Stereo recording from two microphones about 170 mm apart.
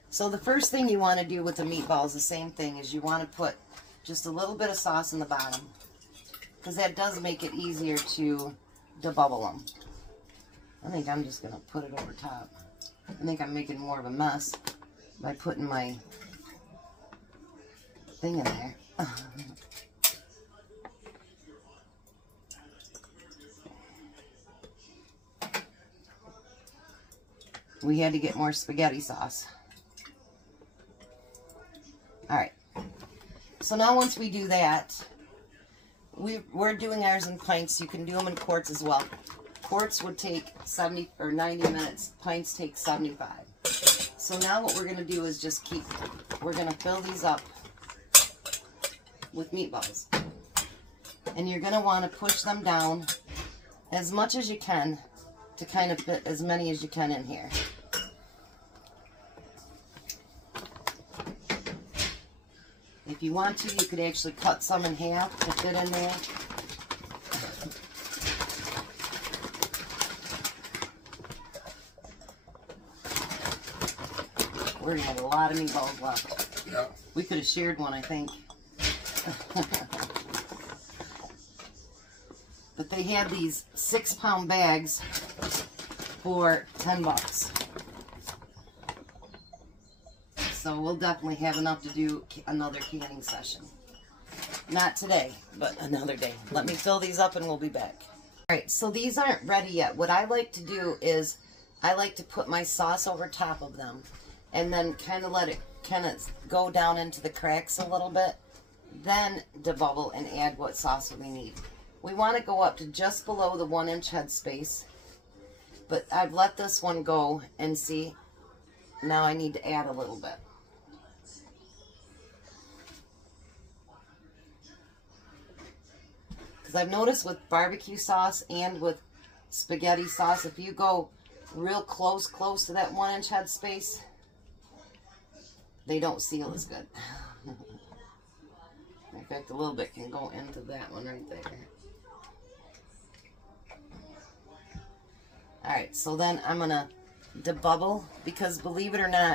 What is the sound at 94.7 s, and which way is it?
Speech, 30° left (ahead or behind).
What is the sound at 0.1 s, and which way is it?
Speech, 35° left (ahead or behind).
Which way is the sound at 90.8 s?
25° left (ahead or behind).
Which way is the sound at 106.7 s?
35° left (ahead or behind).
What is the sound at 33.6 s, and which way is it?
Speech, 30° left (ahead or behind).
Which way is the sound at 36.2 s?
35° left (ahead or behind).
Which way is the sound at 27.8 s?
20° left (ahead or behind).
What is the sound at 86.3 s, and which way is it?
Speech, 30° left (ahead or behind).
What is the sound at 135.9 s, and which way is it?
Speech, 30° left (ahead or behind).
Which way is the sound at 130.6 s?
30° left (ahead or behind).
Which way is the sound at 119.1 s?
30° left (ahead or behind).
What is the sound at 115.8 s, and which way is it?
Speech, 30° left (ahead or behind).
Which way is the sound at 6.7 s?
30° left (ahead or behind).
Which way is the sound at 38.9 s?
15° left (ahead or behind).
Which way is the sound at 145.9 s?
30° left (ahead or behind).